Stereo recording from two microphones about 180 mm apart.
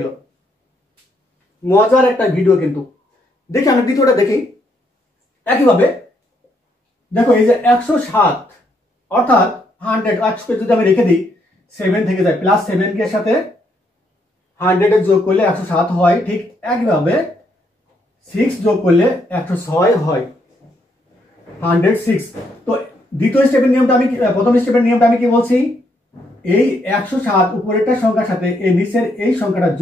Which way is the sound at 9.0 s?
10° left (ahead or behind).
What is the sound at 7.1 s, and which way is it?
Speech, 10° left (ahead or behind).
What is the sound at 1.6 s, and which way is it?
Speech, 10° left (ahead or behind).